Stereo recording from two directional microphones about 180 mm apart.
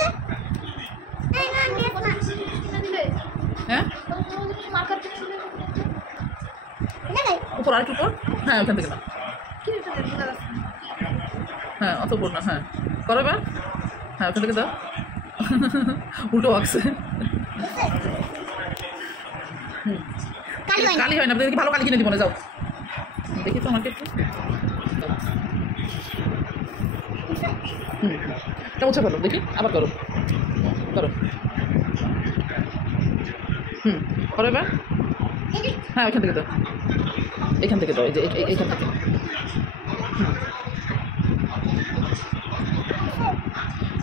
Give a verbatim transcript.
উপর আর কি উপর হ্যাঁ ওখান থেকে না হ্যাঁ অত উপর না হ্যাঁ করো বা হ্যাঁ ওখান থেকে দাও উল্টো আঁকছে কালি হয় না আপনাদেরকে ভালো কালি কিনে দিব না যাও দেখি তো আমাকে একটু হুম এটা মুছে ফেলো দেখি আবার করো করো হুম করো এবার হ্যাঁ ওইখান থেকে দাও এখান থেকে দাও এই যে এইখান থেকে হুম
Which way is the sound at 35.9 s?
15° right (ahead or behind).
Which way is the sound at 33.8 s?
15° right (ahead or behind).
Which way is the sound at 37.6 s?
25° right (ahead or behind).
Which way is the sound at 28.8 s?
15° right (ahead or behind).